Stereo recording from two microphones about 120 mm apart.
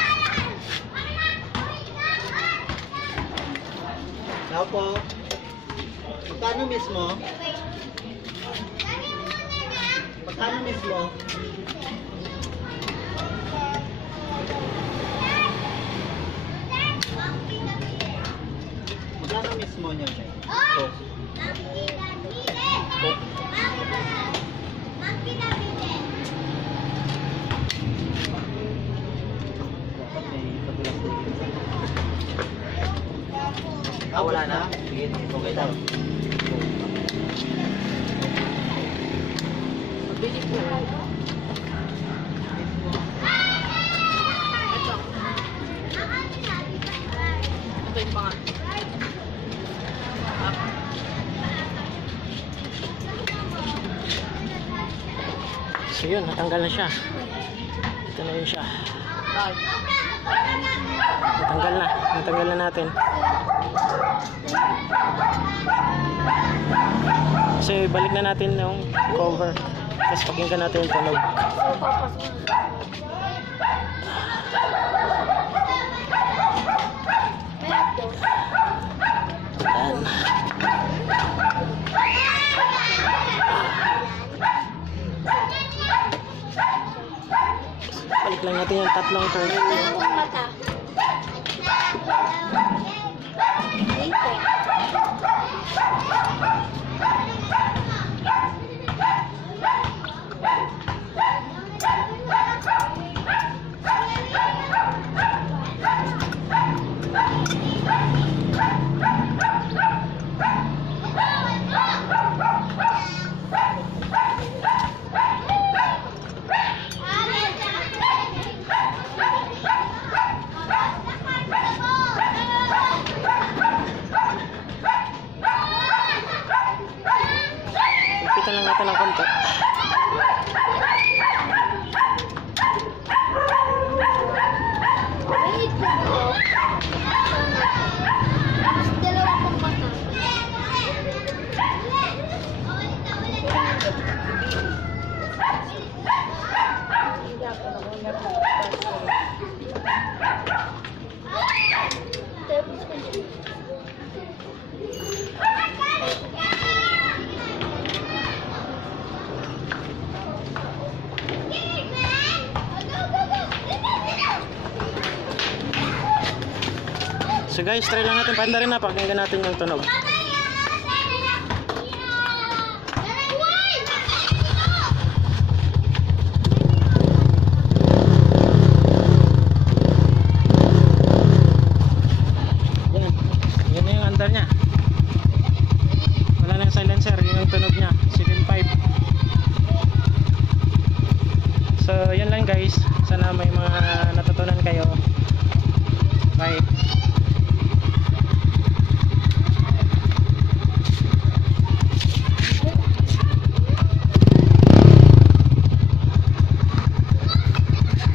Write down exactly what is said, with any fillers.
Tao po. Magkano mismo? Magkano mismo? Magkano mismo niya? So, ah, wala na? Sige, okay daw. Magbili po. Ito. Ito yung pangat. So yun, natanggal na siya. Ito na yun siya. Natanggal na. Natanggal na natin. Kasi balik na natin yung cover. Tapos pakinggan natin yung tunog. Ayan. Balik lang natin yung tatlong turn. Kita lang natin ng konti. Dalawa pang mata. So guys, try lang natin panda rin na pakinggan natin yung tunog. Yan. Yan na yung andar niya. Wala nang silencer, yun yung tunog niya. seven five. So yun lang guys. Sana may mga natutunan kayo. Bye.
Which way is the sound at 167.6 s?
15° right (ahead or behind).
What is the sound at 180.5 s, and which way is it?
Vehicle, 10° left (ahead or behind).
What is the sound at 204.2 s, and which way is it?
Vehicle, 5° right (ahead or behind).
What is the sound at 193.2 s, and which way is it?
Speech, 10° right (ahead or behind).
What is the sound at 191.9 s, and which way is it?
Music, 10° right (ahead or behind).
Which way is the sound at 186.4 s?
35° right (ahead or behind).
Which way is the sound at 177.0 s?
10° left (ahead or behind).